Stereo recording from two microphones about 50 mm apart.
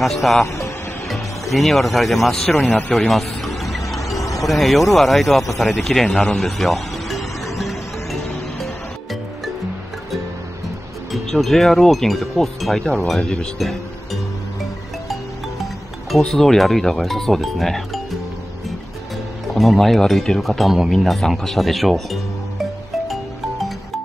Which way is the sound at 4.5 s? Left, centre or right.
Centre.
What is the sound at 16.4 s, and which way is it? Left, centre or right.
Speech, centre.